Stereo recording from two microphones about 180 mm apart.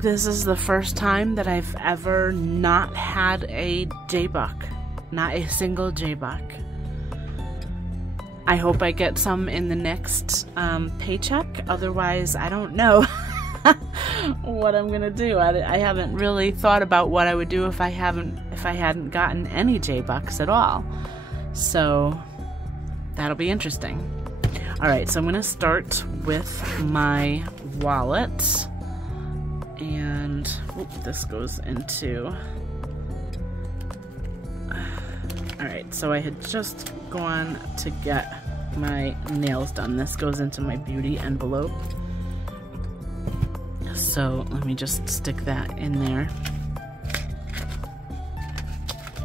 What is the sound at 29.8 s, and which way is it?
Speech, 10° right (ahead or behind).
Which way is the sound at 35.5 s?
15° right (ahead or behind).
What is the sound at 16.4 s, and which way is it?
Speech, centre (ahead or behind).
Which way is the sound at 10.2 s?
20° right (ahead or behind).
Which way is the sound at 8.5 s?
10° right (ahead or behind).